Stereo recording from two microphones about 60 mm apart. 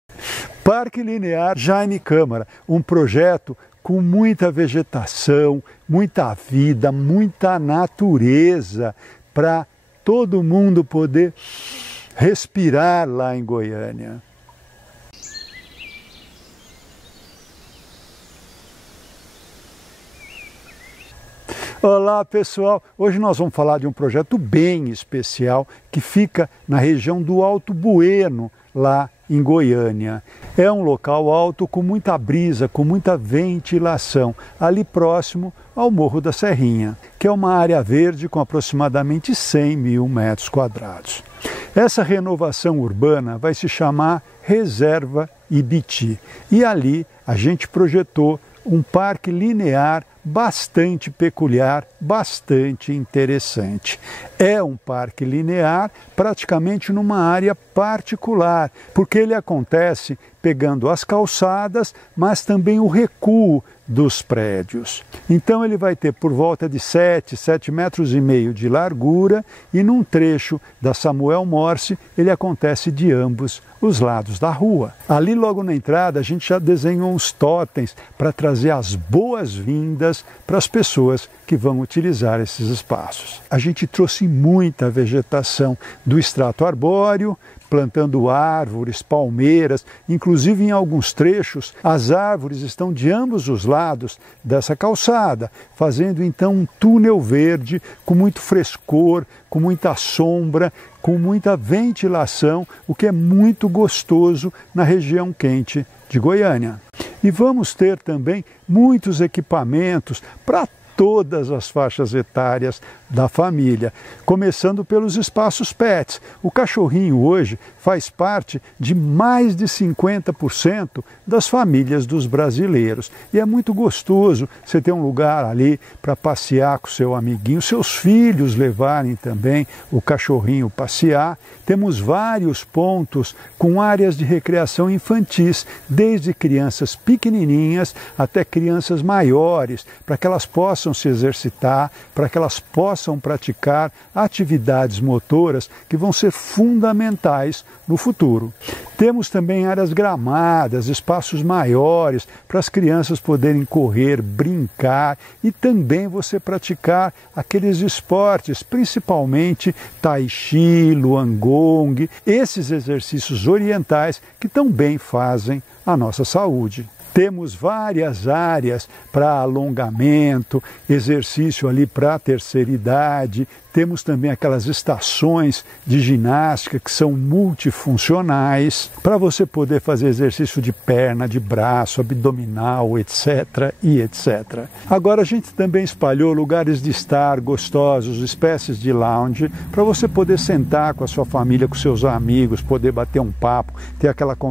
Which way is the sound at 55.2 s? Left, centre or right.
Left.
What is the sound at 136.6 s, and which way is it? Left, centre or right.
Speech, centre.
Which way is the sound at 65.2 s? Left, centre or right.
Left.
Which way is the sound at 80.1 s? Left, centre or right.
Centre.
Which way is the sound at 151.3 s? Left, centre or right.
Left.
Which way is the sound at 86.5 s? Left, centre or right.
Centre.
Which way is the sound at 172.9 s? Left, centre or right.
Centre.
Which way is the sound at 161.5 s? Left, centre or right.
Left.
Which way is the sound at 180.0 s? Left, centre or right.
Centre.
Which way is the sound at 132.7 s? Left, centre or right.
Left.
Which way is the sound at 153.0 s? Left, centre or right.
Centre.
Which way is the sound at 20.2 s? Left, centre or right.
Centre.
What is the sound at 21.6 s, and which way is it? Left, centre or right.
Speech, centre.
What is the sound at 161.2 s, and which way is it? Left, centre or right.
Speech, centre.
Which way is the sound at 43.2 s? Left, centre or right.
Left.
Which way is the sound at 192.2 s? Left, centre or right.
Left.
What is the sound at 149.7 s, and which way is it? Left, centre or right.
Speech, centre.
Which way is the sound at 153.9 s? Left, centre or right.
Left.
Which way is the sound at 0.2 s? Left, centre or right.
Centre.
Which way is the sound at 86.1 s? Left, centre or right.
Left.